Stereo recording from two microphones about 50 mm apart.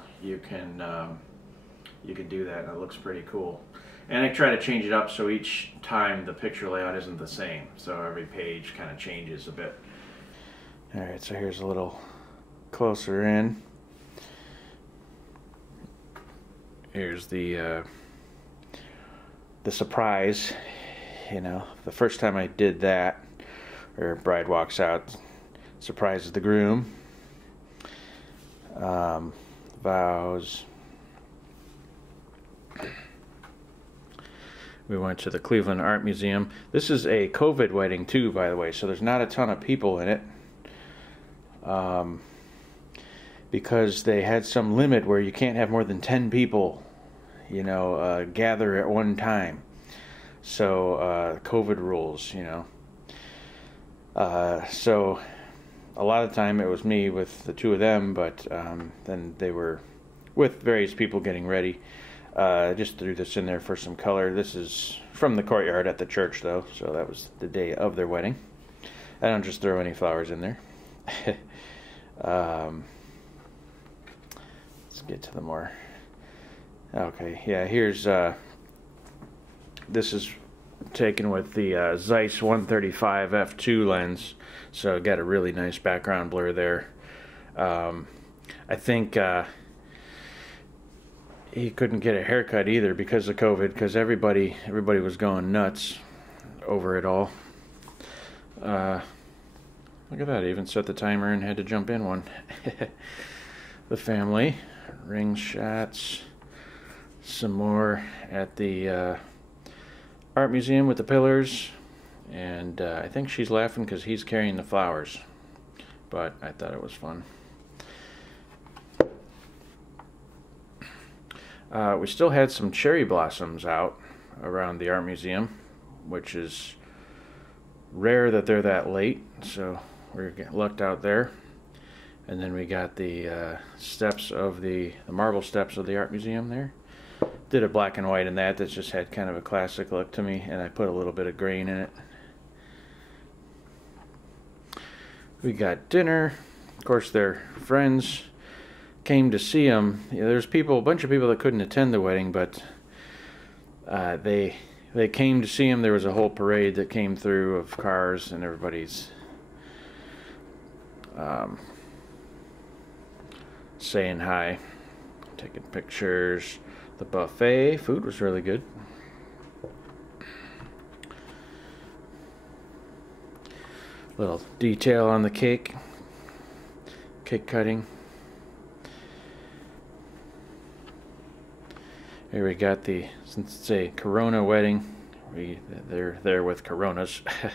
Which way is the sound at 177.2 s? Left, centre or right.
Centre.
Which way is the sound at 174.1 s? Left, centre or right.
Centre.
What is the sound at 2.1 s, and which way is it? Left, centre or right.
Speech, centre.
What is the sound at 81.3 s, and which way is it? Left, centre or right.
Speech, right.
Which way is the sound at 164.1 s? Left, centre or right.
Centre.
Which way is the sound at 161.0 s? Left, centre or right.
Centre.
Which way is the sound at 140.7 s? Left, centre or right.
Centre.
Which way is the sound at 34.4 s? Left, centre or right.
Centre.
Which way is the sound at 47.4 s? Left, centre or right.
Centre.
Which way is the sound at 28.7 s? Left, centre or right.
Centre.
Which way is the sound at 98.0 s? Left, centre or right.
Centre.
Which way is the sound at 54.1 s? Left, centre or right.
Centre.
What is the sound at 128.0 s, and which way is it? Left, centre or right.
Speech, centre.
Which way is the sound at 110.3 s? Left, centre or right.
Centre.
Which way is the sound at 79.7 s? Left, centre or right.
Centre.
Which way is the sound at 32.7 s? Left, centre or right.
Centre.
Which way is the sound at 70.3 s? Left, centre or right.
Centre.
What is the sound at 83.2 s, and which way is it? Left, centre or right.
Speech, centre.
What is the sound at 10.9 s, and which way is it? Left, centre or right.
Speech, centre.